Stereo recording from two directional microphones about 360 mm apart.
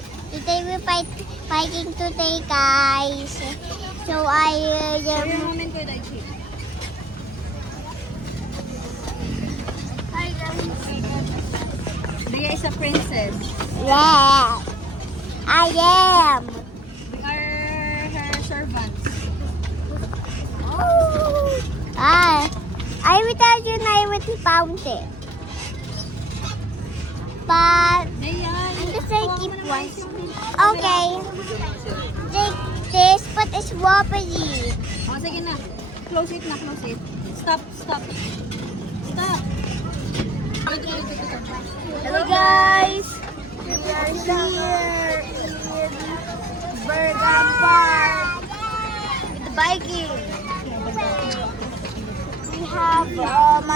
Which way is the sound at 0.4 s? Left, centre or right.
Centre.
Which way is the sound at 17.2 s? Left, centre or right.
Centre.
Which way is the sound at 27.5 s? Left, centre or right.
Centre.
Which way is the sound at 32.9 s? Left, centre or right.
Centre.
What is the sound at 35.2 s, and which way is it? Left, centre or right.
Speech, centre.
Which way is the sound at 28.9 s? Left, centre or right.
Centre.